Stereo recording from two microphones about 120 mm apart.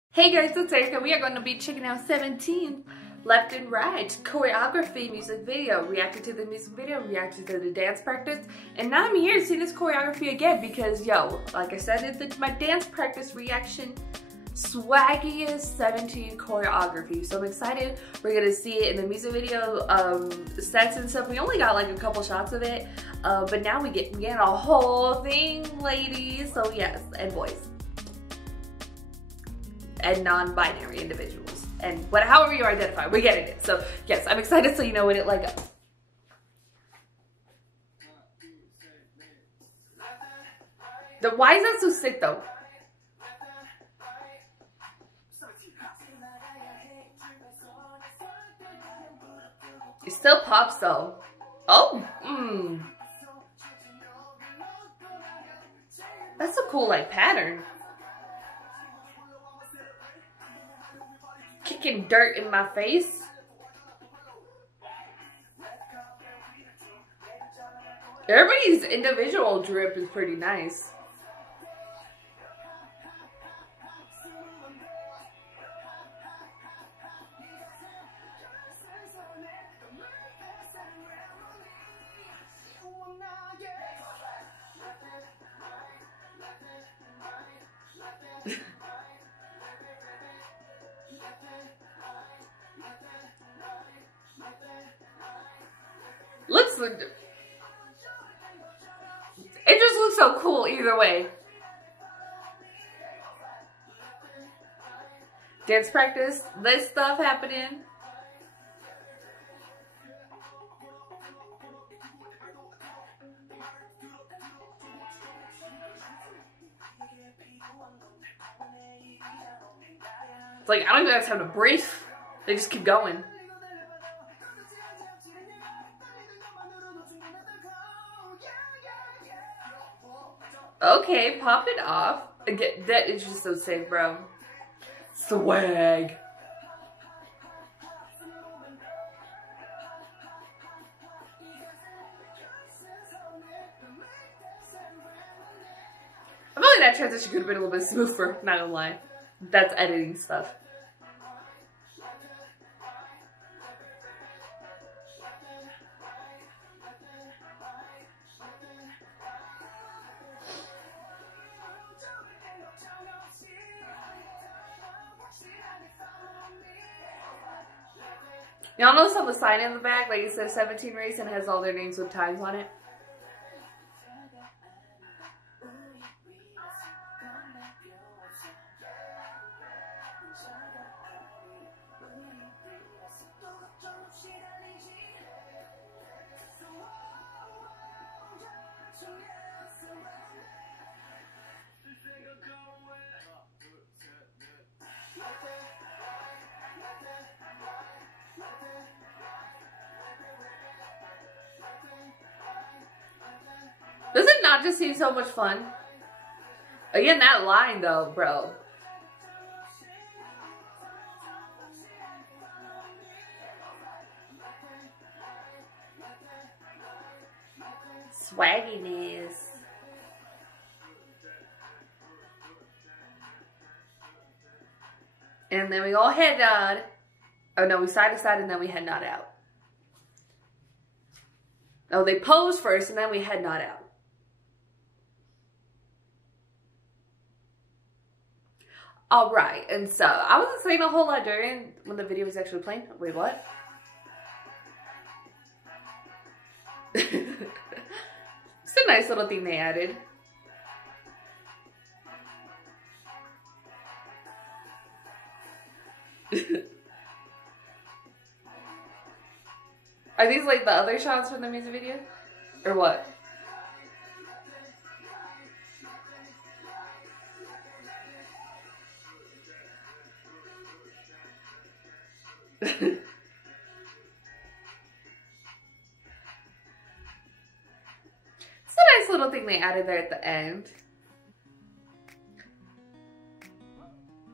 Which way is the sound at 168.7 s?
15° right (ahead or behind).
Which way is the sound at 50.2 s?
15° right (ahead or behind).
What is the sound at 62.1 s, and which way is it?
A woman's voice, 15° right (ahead or behind).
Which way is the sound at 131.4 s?
15° right (ahead or behind).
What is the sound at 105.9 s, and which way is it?
A woman's voice, 15° right (ahead or behind).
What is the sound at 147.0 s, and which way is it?
Speech, 15° right (ahead or behind).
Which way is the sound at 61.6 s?
15° right (ahead or behind).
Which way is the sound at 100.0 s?
15° right (ahead or behind).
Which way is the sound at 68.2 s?
15° right (ahead or behind).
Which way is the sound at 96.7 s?
15° right (ahead or behind).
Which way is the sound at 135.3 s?
15° right (ahead or behind).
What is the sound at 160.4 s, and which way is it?
Music, 15° right (ahead or behind).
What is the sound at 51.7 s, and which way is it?
A woman's voice, 15° right (ahead or behind).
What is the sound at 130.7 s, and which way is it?
Hiccup, 15° right (ahead or behind).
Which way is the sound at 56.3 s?
15° right (ahead or behind).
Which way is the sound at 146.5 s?
15° right (ahead or behind).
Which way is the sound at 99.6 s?
15° right (ahead or behind).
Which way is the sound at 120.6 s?
15° right (ahead or behind).